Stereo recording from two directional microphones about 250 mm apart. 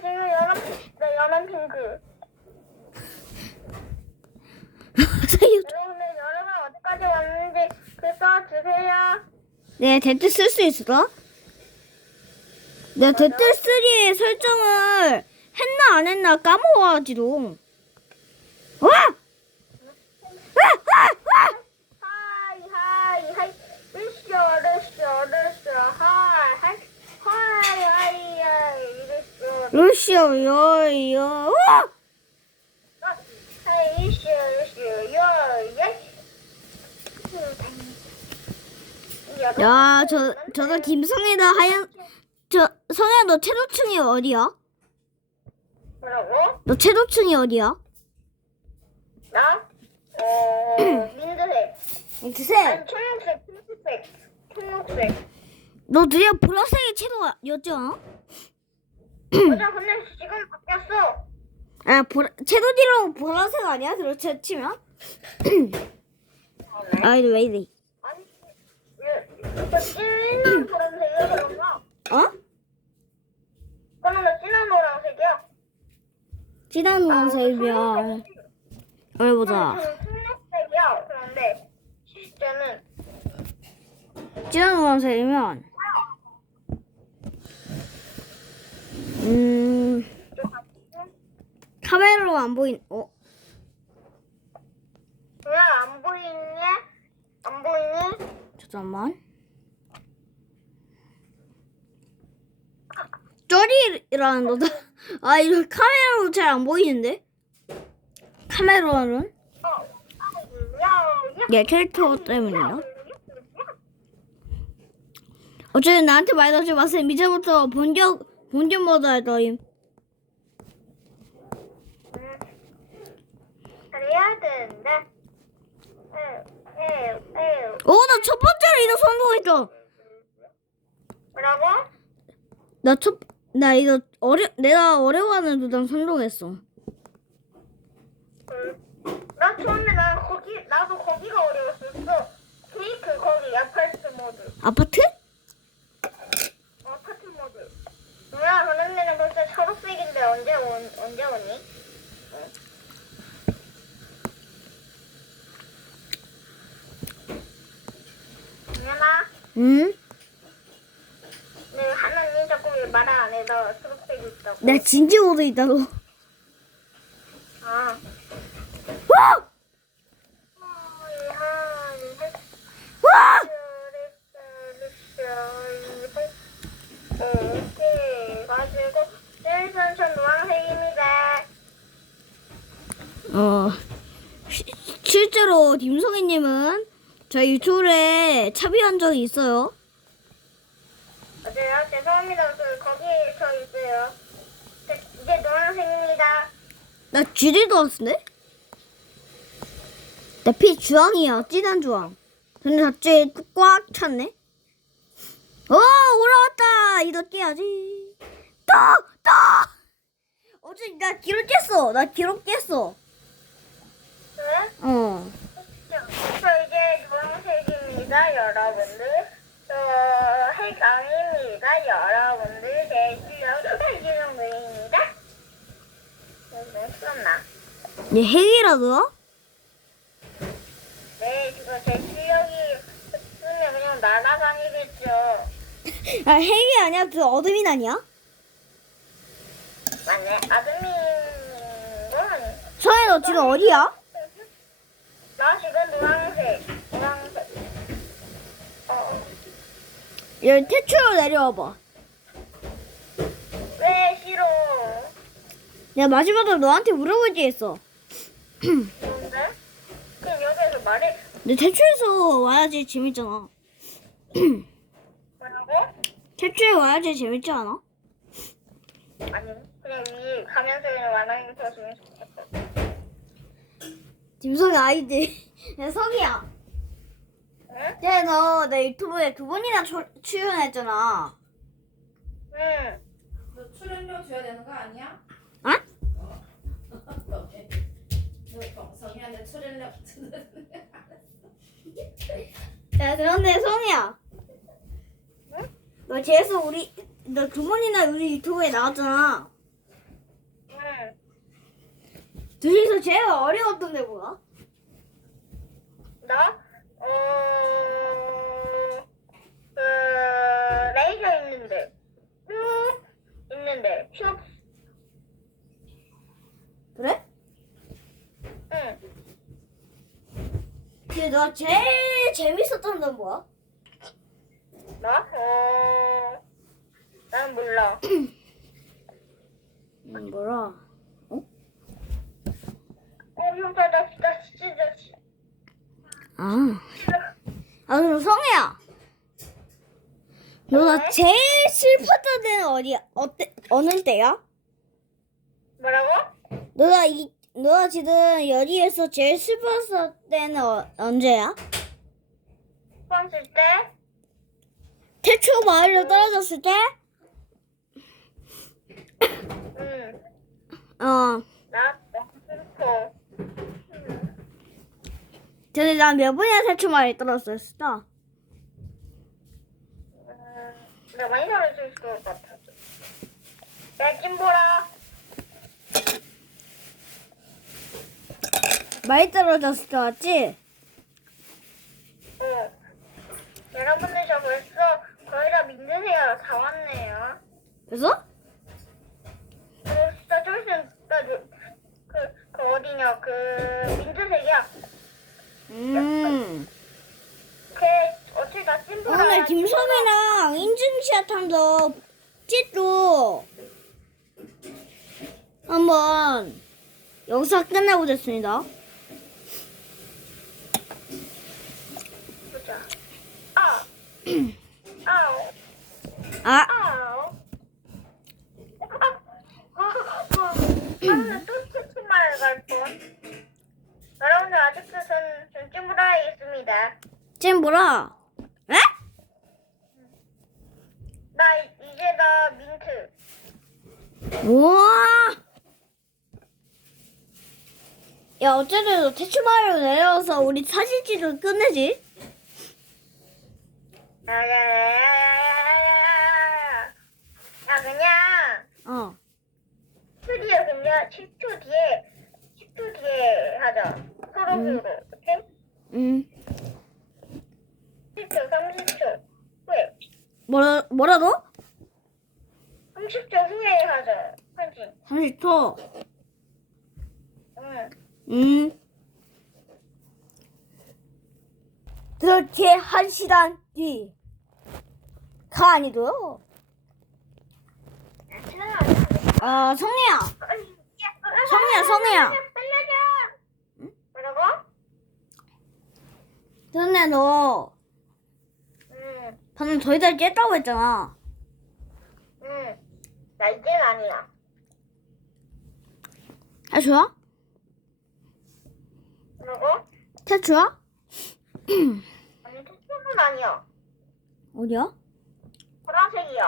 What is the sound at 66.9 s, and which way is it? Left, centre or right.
A woman's voice, left.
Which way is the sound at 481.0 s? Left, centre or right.
Centre.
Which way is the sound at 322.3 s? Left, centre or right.
Centre.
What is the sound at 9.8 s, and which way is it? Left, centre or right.
A woman's voice, centre.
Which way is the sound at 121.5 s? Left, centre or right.
Right.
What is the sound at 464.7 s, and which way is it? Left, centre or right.
A woman's voice, left.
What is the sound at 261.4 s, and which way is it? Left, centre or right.
Speech, left.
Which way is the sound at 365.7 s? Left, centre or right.
Centre.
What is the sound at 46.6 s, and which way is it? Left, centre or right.
A woman's voice, centre.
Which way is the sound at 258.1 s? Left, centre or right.
Centre.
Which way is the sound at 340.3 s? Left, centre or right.
Centre.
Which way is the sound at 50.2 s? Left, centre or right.
Centre.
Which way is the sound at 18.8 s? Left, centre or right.
Centre.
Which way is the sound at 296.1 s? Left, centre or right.
Centre.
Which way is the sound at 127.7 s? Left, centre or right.
Left.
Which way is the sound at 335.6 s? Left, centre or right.
Centre.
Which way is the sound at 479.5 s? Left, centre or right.
Centre.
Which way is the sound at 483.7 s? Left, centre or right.
Centre.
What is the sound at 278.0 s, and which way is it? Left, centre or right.
A child's voice, centre.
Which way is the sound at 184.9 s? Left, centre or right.
Left.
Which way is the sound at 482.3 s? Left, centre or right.
Left.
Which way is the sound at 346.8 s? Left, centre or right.
Right.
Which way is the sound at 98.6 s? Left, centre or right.
Centre.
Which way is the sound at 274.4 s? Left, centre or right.
Centre.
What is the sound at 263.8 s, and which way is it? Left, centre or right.
Throat clearing, left.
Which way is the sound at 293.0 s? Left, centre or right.
Centre.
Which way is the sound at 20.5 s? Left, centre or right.
Centre.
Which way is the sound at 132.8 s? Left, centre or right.
Centre.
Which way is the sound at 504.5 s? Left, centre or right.
Centre.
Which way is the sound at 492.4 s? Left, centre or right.
Centre.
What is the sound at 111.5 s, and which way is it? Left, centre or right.
Speech, left.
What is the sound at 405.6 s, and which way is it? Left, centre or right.
A child's voice, right.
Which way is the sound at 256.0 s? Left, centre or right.
Centre.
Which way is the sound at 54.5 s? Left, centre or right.
Left.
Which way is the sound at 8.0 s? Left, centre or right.
Left.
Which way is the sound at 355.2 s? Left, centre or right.
Right.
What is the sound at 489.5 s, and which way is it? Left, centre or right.
Speech, centre.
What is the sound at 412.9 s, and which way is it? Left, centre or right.
Dog, left.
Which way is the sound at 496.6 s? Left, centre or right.
Centre.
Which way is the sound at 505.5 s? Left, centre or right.
Centre.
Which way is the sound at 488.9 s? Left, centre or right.
Centre.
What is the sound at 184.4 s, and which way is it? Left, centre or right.
Whimper, left.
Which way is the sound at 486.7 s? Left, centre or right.
Centre.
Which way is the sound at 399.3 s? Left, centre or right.
Right.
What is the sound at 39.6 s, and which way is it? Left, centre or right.
A woman's voice, centre.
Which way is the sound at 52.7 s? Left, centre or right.
Left.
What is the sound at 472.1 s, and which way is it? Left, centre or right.
A child's voice, centre.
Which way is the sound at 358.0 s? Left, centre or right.
Centre.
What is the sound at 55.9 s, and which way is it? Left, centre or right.
A woman's voice, left.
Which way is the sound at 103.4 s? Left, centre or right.
Centre.